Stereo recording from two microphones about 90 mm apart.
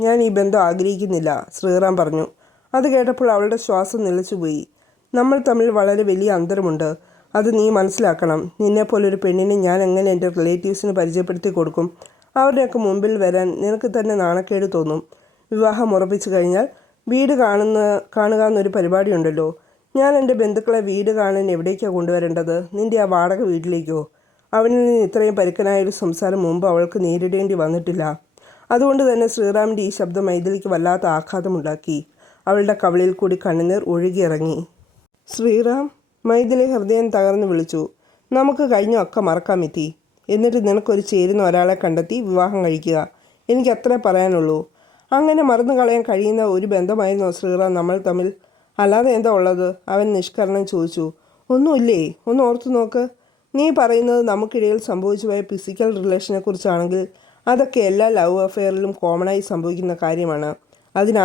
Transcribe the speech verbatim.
ഞാൻ ഈ ബന്ധം ആഗ്രഹിക്കുന്നില്ല, ശ്രീറാം പറഞ്ഞു. അത് കേട്ടപ്പോൾ അവളുടെ ശ്വാസം നിലച്ചുപോയി. നമ്മൾ തമ്മിൽ വളരെ വലിയ അന്തരമുണ്ട്. അത് നീ മനസ്സിലാക്കണം. നിന്നെപ്പോലൊരു പെണ്ണിനെ ഞാൻ എങ്ങനെ എൻ്റെ റിലേറ്റീവ്സിന് പരിചയപ്പെടുത്തി കൊടുക്കും? അവരുടെയൊക്കെ മുമ്പിൽ വരാൻ നിനക്ക് തന്നെ നാണക്കേട് തോന്നും. വിവാഹം ഉറപ്പിച്ചു കഴിഞ്ഞാൽ വീട് കാണുന്ന കാണുക എന്നൊരു പരിപാടിയുണ്ടല്ലോ. ഞാൻ എൻ്റെ ബന്ധുക്കളെ വീട് കാണാൻ എവിടേക്കാണ് കൊണ്ടുവരേണ്ടത്? നിൻ്റെ ആ വാടക വീട്ടിലേക്കോ? അവനിൽ നിന്ന് ഇത്രയും പരുക്കനായൊരു സംസാരം മുമ്പ് അവൾക്ക് നേരിടേണ്ടി വന്നിട്ടില്ല. അതുകൊണ്ട് തന്നെ ശ്രീറാമിൻ്റെ ഈ ശബ്ദം മൈഥിലിക്ക് വല്ലാത്ത ആഘാതമുണ്ടാക്കി. അവളുടെ കവിളിൽ കൂടി കണ്ണുനീർ ഒഴുകിയിറങ്ങി. ശ്രീറാം, മൈഥിലി ഹൃദയം തകർന്ന് വിളിച്ചു. നമുക്ക് കഴിഞ്ഞൊക്കെ മറക്കാൻ പറ്റി. എന്നിട്ട് നിനക്കൊരു ചേരുന്ന ഒരാളെ കണ്ടെത്തി വിവാഹം കഴിക്കുക. എനിക്ക് അത്രേ പറയാനുള്ളൂ. അങ്ങനെ മറന്നു കളയാൻ കഴിയുന്ന ഒരു ബന്ധമായിരുന്നോ ശ്രീറാം നമ്മൾ തമ്മിൽ? അല്ലാതെ എന്താ ഉള്ളത്? അവൻ നിഷ്കരണം ചോദിച്ചു. ഒന്നുമില്ലേ? ഒന്ന് ഓർത്തു നോക്ക്. നീ പറയുന്നത് നമുക്കിടയിൽ സംഭവിച്ചു പോയ ഫിസിക്കൽ റിലേഷനെ കുറിച്ചാണെങ്കിൽ അതൊക്കെ എല്ലാ ലവ് അഫെയറിലും കോമണായി സംഭവിക്കുന്ന കാര്യമാണ്. അതിന്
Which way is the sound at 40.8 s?
45° left (ahead or behind).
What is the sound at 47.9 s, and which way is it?
Speech, 50° left (ahead or behind).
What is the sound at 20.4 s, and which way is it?
Speech, 30° left (ahead or behind).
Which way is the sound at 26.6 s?
25° left (ahead or behind).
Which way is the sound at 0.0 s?
35° left (ahead or behind).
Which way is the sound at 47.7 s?
40° left (ahead or behind).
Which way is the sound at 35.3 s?
50° left (ahead or behind).